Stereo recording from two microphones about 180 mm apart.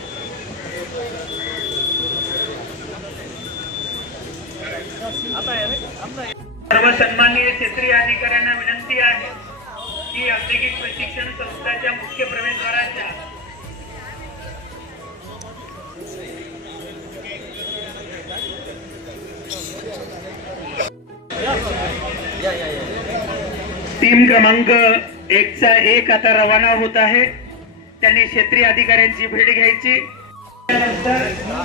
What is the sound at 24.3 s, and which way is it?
A man's voice, 35° left (ahead or behind).